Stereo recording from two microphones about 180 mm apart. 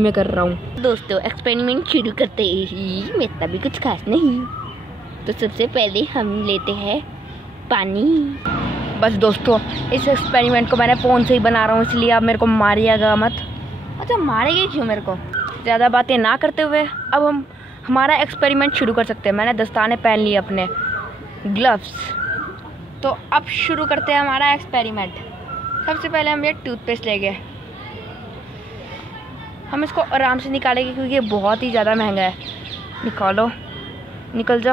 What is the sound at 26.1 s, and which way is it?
A woman's voice, centre (ahead or behind).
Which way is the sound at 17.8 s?
Centre (ahead or behind).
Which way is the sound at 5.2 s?
35° right (ahead or behind).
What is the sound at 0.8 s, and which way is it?
Speech, 30° right (ahead or behind).